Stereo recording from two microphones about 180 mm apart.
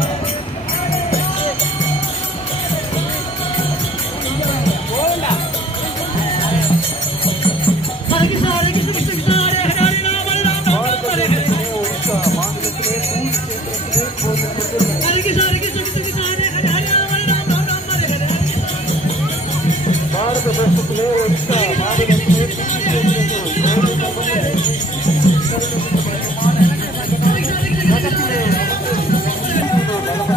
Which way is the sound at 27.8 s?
50° left (ahead or behind).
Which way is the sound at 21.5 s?
40° left (ahead or behind).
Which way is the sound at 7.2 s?
30° left (ahead or behind).